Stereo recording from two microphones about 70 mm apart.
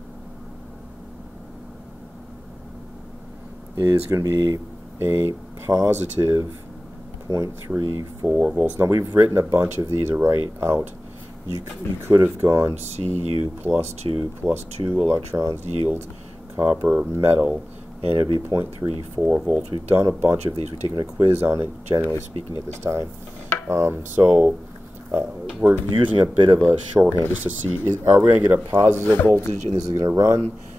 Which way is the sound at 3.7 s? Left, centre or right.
Right.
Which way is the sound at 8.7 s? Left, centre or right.
Right.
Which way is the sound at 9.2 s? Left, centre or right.
Right.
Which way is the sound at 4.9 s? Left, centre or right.
Right.